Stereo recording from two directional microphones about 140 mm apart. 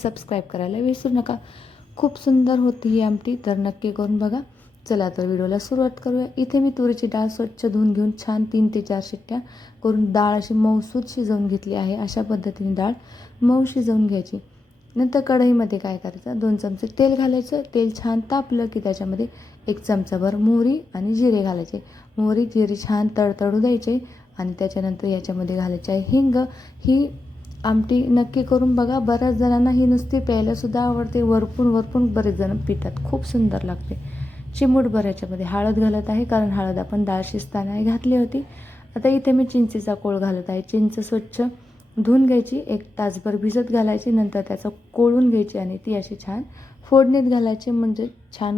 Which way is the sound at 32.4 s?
10° left (ahead or behind).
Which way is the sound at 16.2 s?
20° left (ahead or behind).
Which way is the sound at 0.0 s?
45° left (ahead or behind).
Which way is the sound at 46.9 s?
25° left (ahead or behind).